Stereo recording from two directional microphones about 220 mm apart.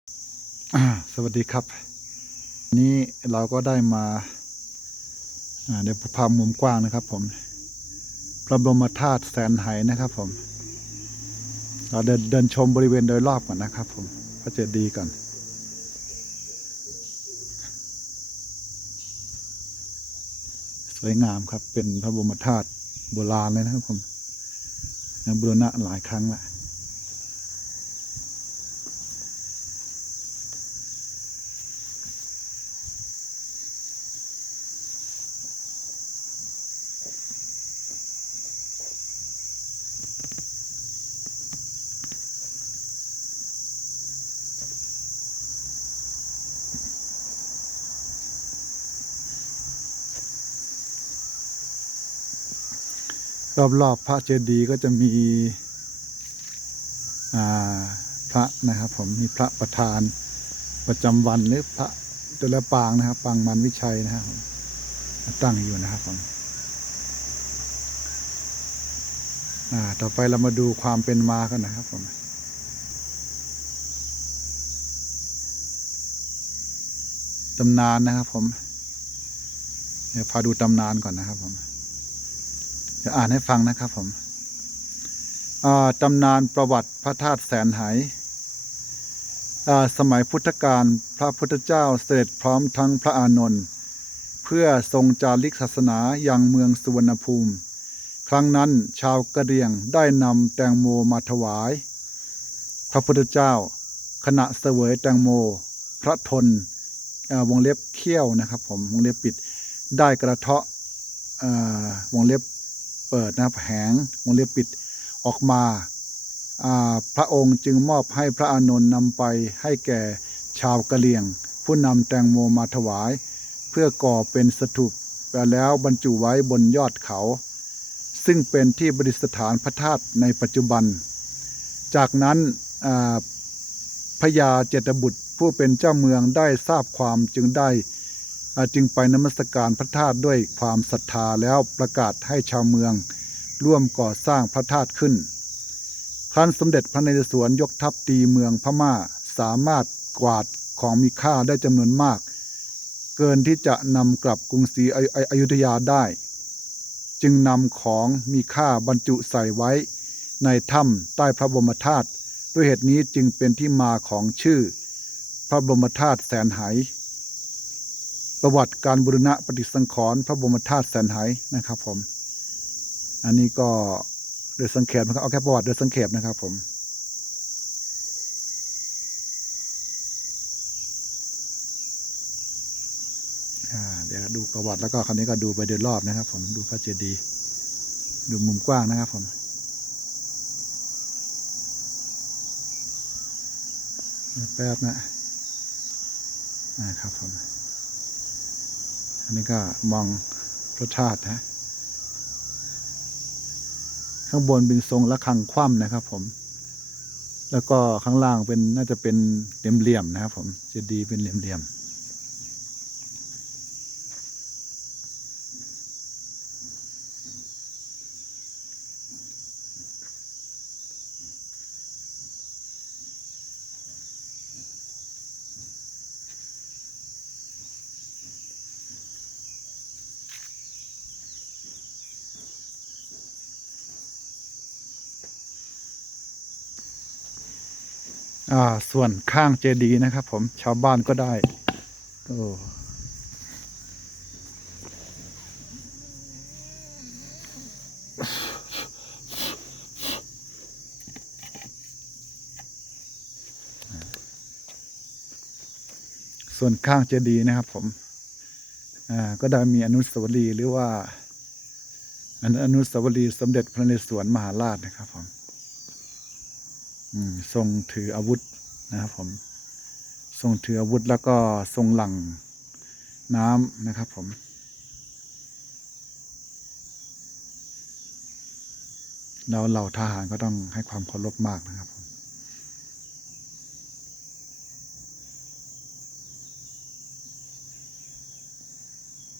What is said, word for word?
สวัสดีครับนี้เราก็ได้มาเดี๋ยวพามุมกว้างนะครับผมพระบรมธาตุแสนไหนะครับผมเราเดินเดินชมบริเวณโดยรอบก่อนนะครับผมพระเจดีย์ก่อนสวยงามครับเป็นพระบรมธาตุโบราณเลยนะครับผมบูรณะหลายครั้งแล้วรอบๆพระเจดีย์ก็จะมีพระนะครับผมมีพระประธานประจำวันหรือพระตัวละปางนะครับปางมันวิชัยนะครับตั้งอยู่นะครับผมต่อไปเรามาดูความเป็นมากันนะครับผมตำนานนะครับผมเดี๋ยวพาดูตำนานก่อนนะครับผมจะอ่านให้ฟังนะครับผมตำนานประวัติพระธาตุแสนไหสมัยพุทธกาลพระพุทธเจ้าเสด็จพร้อมทั้งพระอานนท์เพื่อทรงจาริกศาสนายังเมืองสุวรรณภูมิครั้งนั้นชาวกะเหรี่ยงได้นำแตงโมมาถวายพระพุทธเจ้าขณะเสวยแตงโมพระทนวงเล็บเขี้ยวนะครับผมวงเล็บปิดได้กระเทาะวงเล็บเปิดนะครับแหงวงเล็บปิดออกมาพระองค์จึงมอบให้พระอานนท์นำไปให้แก่ชาวกะเหรี่ยงผู้นำแตงโมมาถวายเพื่อก่อเป็นสถูปแล้วบรรจุไว้บนยอดเขาซึ่งเป็นที่ประดิษฐานพระธาตุในปัจจุบันจากนั้นพญาเจตบุตรผู้เป็นเจ้าเมืองได้ทราบความจึงได้จึงไปนมัสการพระธาตุด้วยความศรัทธาแล้วประกาศให้ชาวเมืองร่วมก่อสร้างพระธาตุขึ้นครั้นสมเด็จพระนเรศวรยกทัพตีเมืองพม่าสามารถกวาดของมีค่าได้จำนวนมากเกินที่จะนำกลับกรุงศรีอยุธยาได้จึงนำของมีค่าบรรจุใส่ไว้ในถ้ำใต้พระบรมธาตุด้วยเหตุนี้จึงเป็นที่มาของชื่อพระบรมธาตุแสนไหประวัติการบูรณะปฏิสังขรณ์พระบรมธาตุแสนไหนะครับผมอันนี้ก็โดยสังเขปนะครับเอาแค่ประวัติโดยสังเขปนะครับผมเดี๋ยวดูประวัติแล้วก็คราวนี้ก็ดูไปโดยรอบนะครับผมดูพระเจดีย์ดูมุมกว้างนะครับผมแป๊บนะนะครับผมอันนี้ก็มองพระธาตุนะข้างบนเป็นทรงระฆังคว่ำนะครับผมแล้วก็ข้างล่างเป็นน่าจะเป็นเหลี่ยมๆนะครับผมเจดีย์เป็นเหลี่ยมอ่าส่วนข้างเจดีย์นะครับผมชาวบ้านก็ได้โอ้ส่วนข้างเจดีย์นะครับผมอ่าก็ได้มีอนุสาวรีย์หรือว่าอนุสาวรีย์สมเด็จพระนเรศวรมหาราชนะครับผมทรงถืออาวุธนะครับผมทรงถืออาวุธแล้วก็ทรงหลั่งน้ำนะครับผมแล้วเหล่าทหารก็ต้องให้ความเคารพมากนะครับผม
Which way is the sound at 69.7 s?
5° right (ahead or behind).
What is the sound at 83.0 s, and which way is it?
Speech, centre (ahead or behind).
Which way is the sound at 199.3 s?
5° right (ahead or behind).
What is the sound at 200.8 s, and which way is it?
Speech, 5° right (ahead or behind).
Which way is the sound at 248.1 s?
20° left (ahead or behind).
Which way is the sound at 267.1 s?
5° left (ahead or behind).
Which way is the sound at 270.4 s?
5° left (ahead or behind).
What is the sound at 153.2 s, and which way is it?
Cricket, centre (ahead or behind).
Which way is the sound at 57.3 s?
20° right (ahead or behind).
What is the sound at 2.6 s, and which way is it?
Cricket, 5° left (ahead or behind).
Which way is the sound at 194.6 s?
15° right (ahead or behind).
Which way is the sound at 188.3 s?
10° right (ahead or behind).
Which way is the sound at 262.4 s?
Centre (ahead or behind).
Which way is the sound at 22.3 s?
10° right (ahead or behind).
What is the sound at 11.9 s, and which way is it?
Cricket, centre (ahead or behind).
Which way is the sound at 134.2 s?
5° left (ahead or behind).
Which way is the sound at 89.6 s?
5° left (ahead or behind).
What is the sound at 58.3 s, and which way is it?
Speech, 20° right (ahead or behind).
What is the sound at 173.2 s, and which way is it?
Speech, 5° left (ahead or behind).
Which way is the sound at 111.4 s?
Centre (ahead or behind).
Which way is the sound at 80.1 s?
Centre (ahead or behind).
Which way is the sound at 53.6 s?
20° right (ahead or behind).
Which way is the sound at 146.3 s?
Centre (ahead or behind).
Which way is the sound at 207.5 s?
5° right (ahead or behind).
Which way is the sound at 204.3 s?
5° right (ahead or behind).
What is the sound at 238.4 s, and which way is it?
Speech, 5° left (ahead or behind).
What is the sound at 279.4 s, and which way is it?
Cricket, centre (ahead or behind).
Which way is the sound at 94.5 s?
Centre (ahead or behind).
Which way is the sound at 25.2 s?
Centre (ahead or behind).